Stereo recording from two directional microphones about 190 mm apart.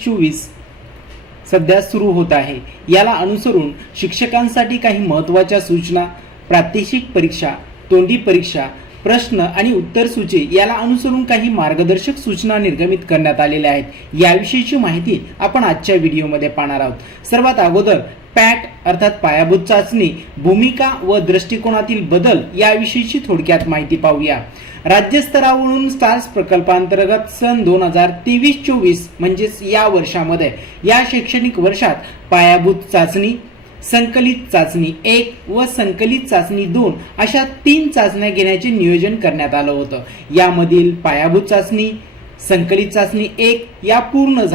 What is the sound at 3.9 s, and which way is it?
Speech, 50° right (ahead or behind).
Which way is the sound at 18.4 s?
50° right (ahead or behind).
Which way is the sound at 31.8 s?
50° right (ahead or behind).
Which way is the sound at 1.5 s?
50° right (ahead or behind).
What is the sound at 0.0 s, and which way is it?
Speech, 50° right (ahead or behind).